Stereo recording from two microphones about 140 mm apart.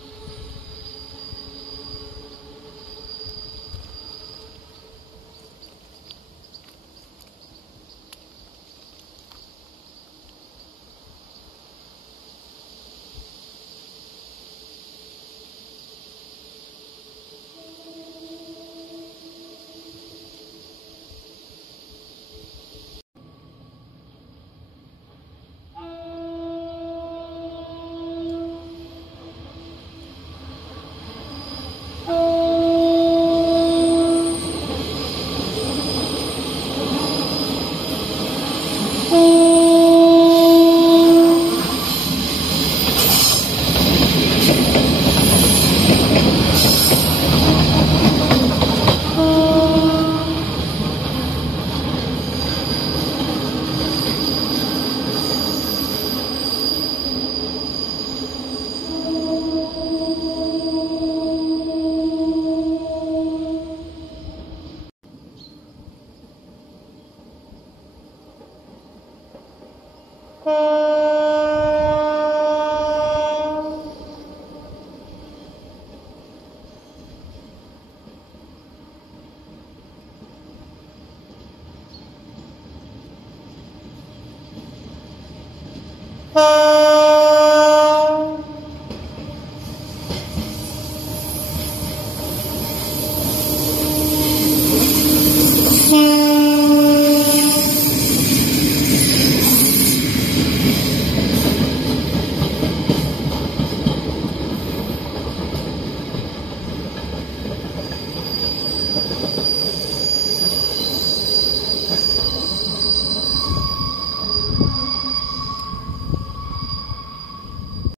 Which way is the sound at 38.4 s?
10° left (ahead or behind).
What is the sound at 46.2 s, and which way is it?
Train, 40° left (ahead or behind).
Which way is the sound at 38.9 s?
Centre (ahead or behind).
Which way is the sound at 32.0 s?
15° left (ahead or behind).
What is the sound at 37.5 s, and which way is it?
Vehicle, 10° left (ahead or behind).